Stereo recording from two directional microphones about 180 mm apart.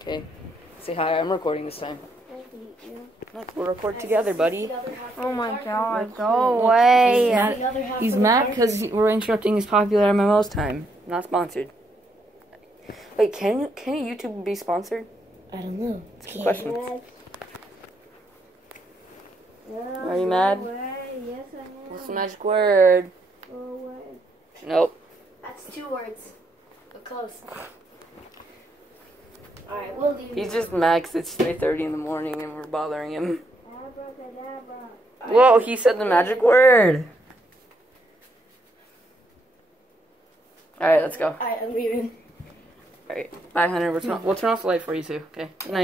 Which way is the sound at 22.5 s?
25° right (ahead or behind).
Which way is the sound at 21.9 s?
50° right (ahead or behind).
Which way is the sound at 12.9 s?
Centre (ahead or behind).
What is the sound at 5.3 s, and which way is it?
Speech, 15° left (ahead or behind).